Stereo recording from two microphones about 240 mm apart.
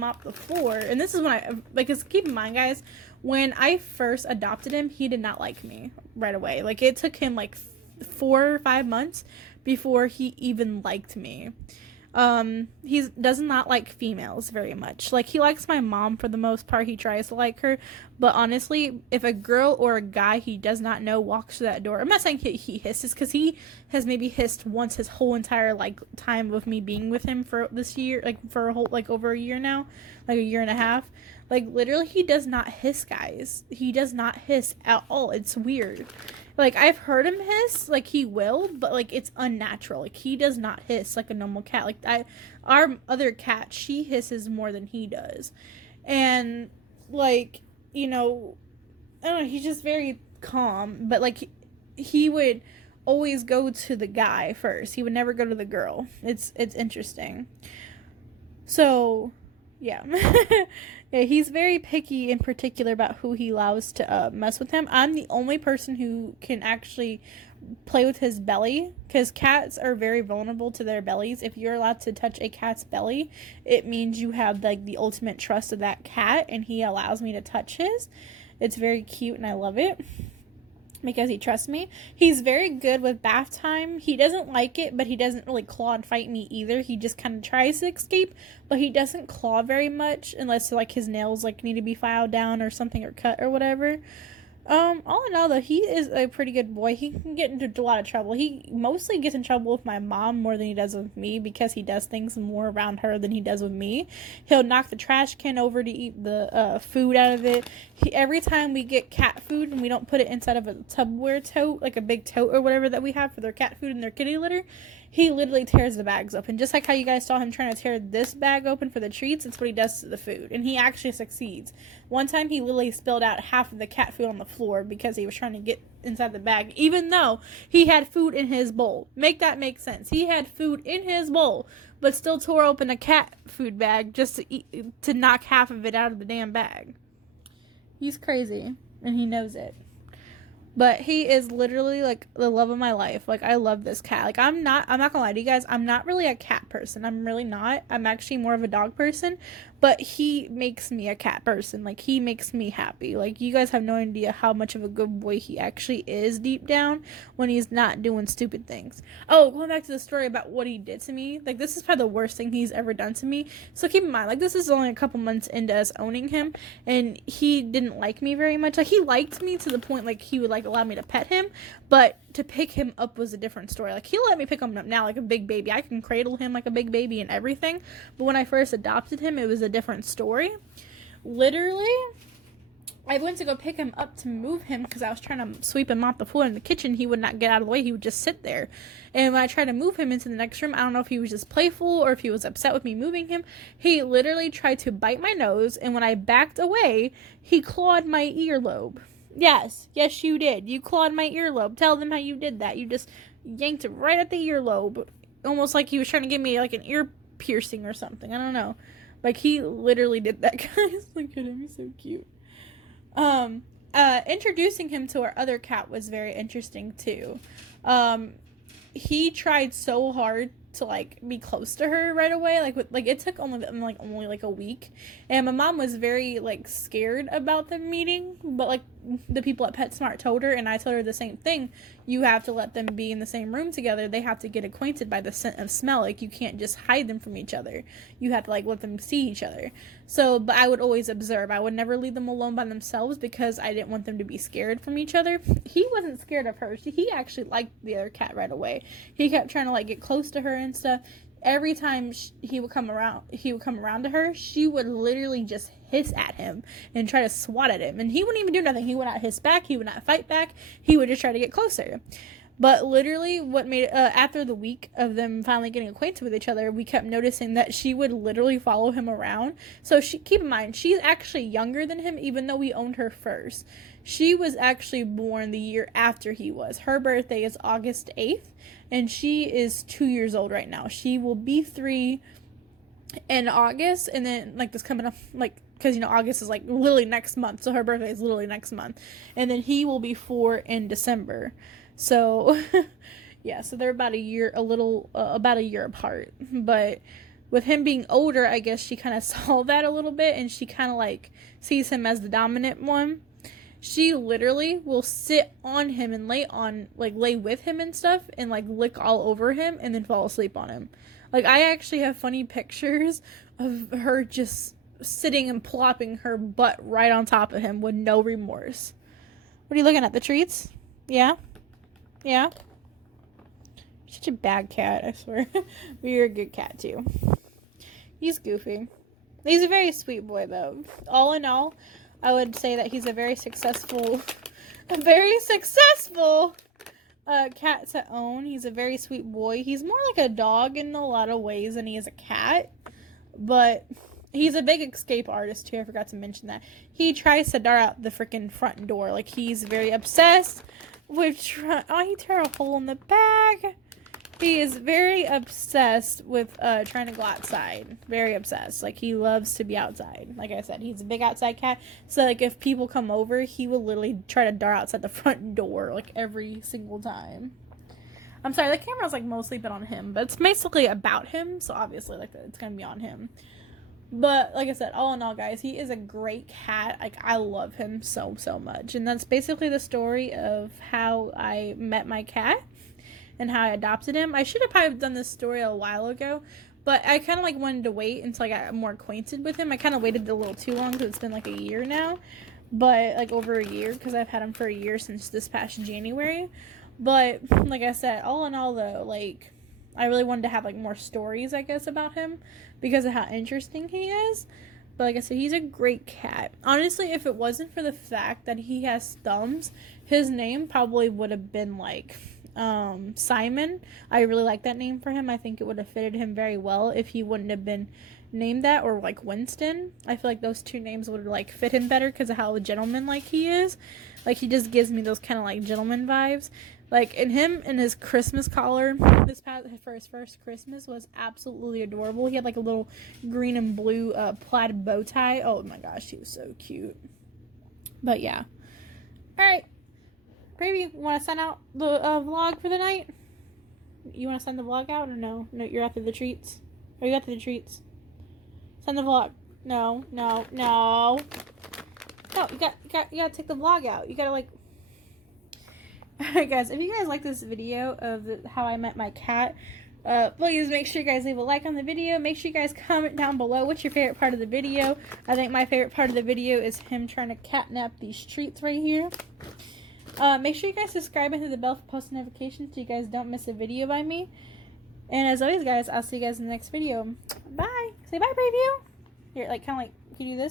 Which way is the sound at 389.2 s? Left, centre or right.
Right.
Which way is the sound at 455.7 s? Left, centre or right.
Centre.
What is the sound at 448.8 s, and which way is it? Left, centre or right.
Speech, right.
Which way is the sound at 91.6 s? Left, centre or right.
Right.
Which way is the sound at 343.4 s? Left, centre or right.
Right.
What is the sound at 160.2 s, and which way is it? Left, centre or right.
A woman's voice, right.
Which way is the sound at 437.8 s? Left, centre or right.
Right.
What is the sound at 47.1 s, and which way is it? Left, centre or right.
A woman's voice, right.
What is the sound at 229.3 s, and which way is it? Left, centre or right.
A woman's voice, right.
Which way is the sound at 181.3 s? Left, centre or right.
Right.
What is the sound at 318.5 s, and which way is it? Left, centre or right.
Speech, right.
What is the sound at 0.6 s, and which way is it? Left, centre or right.
A woman's voice, right.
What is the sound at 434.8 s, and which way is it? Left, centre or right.
Speech, right.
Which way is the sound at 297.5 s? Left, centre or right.
Right.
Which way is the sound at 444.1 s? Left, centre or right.
Centre.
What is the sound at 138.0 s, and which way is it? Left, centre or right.
A woman's voice, centre.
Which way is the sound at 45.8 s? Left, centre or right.
Right.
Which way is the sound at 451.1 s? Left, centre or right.
Centre.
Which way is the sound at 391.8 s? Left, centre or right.
Right.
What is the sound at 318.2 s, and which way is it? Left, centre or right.
Speech, right.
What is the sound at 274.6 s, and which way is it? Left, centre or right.
A woman's voice, right.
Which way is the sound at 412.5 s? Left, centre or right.
Right.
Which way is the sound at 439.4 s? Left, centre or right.
Right.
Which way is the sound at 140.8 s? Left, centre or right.
Right.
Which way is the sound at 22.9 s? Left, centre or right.
Right.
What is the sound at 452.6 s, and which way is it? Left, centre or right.
Speech, right.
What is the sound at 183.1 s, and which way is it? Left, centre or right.
A woman's voice, right.